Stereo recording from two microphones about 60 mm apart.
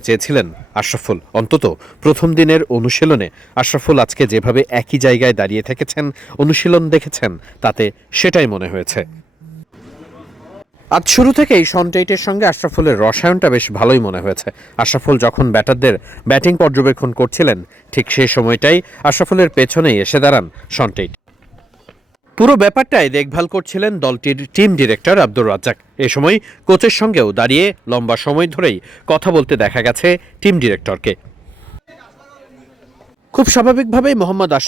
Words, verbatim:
চেয়েছিলেন আশরাফুল। অন্তত প্রথম দিনের অনুশীলনে আশরাফুল আজকে যেভাবে একই জায়গায় দাঁড়িয়ে থেকেছেন, অনুশীলন দেখেছেন, তাতে সেটাই মনে হয়েছে। আজ শুরু থেকেই শন টেইটের সঙ্গে আশরাফুলের রসায়নটা বেশ ভালোই মনে হয়েছে। আশরাফুল যখন ব্যাটারদের ব্যাটিং পর্যবেক্ষণ করছিলেন, ঠিক সেই সময়টাই আশরাফুলের পেছনেই এসে দাঁড়ান শন টেইট। পুরো ব্যাপারটাই দেখভাল করছিলেন দলটির টিম ডিরেক্টর আব্দুর রাজ্জাক। এ সময় কোচের সঙ্গেও দাঁড়িয়ে লম্বা সময় ধরেই কথা বলতে দেখা গেছে টিম ডিরেক্টরকে। খুব স্বাভাবিকভাবেই মোহাম্মদ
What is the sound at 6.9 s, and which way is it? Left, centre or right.
Speech, centre.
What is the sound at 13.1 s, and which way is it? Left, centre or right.
A man's voice, left.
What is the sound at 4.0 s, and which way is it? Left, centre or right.
Speech, centre.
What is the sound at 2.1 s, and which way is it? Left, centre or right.
Speech, left.